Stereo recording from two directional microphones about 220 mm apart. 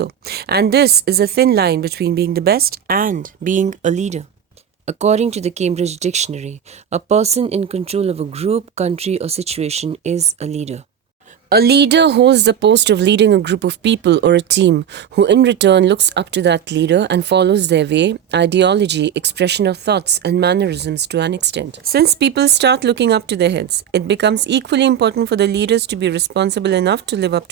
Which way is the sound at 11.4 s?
45° right (ahead or behind).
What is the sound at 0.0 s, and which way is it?
A woman's voice, 45° right (ahead or behind).